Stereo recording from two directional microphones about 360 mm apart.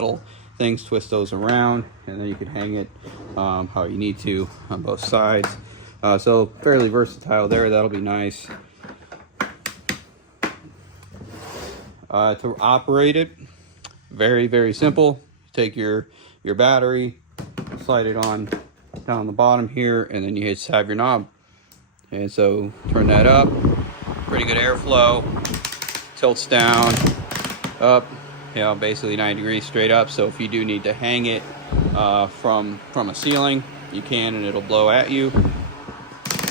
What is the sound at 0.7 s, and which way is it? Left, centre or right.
Speech, centre.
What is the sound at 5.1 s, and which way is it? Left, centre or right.
Speech, centre.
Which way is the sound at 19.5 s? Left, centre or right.
Right.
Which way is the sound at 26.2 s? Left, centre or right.
Centre.